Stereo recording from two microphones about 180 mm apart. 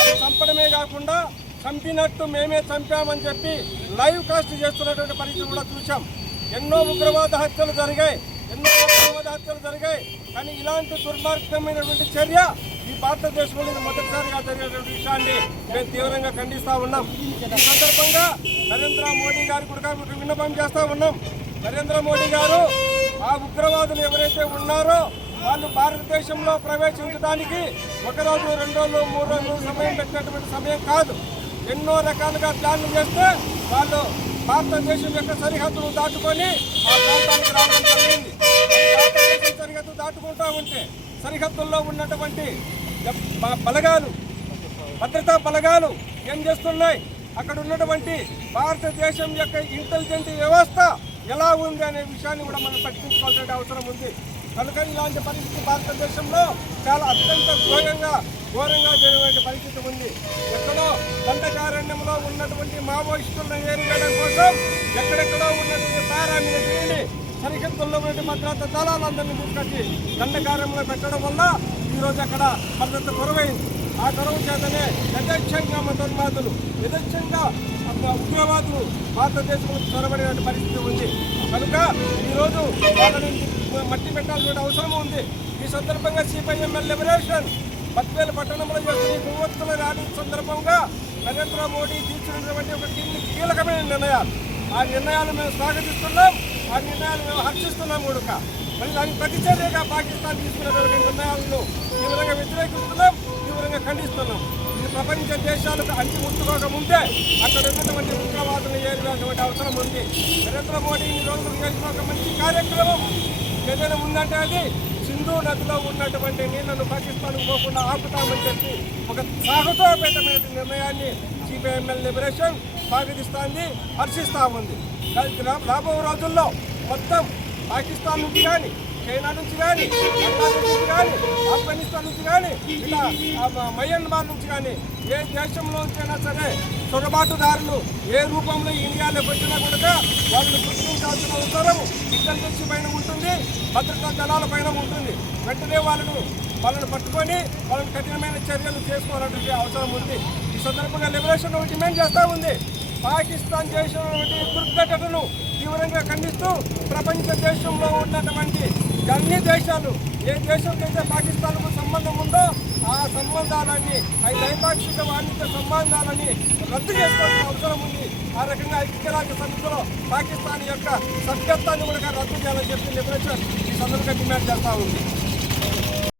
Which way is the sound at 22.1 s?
10° right (ahead or behind).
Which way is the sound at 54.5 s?
20° left (ahead or behind).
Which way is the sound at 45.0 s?
Centre (ahead or behind).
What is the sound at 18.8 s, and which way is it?
Speech, 25° right (ahead or behind).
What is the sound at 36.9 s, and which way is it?
Speech, 30° right (ahead or behind).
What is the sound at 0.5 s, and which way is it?
Speech, 10° right (ahead or behind).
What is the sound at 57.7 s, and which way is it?
Speech, centre (ahead or behind).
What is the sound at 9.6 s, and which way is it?
Speech, 5° right (ahead or behind).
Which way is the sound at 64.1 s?
45° right (ahead or behind).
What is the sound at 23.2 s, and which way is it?
A man's voice, 5° right (ahead or behind).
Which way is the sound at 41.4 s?
Centre (ahead or behind).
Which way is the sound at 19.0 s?
5° right (ahead or behind).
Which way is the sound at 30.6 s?
Centre (ahead or behind).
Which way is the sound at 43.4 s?
Centre (ahead or behind).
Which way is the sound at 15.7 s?
5° right (ahead or behind).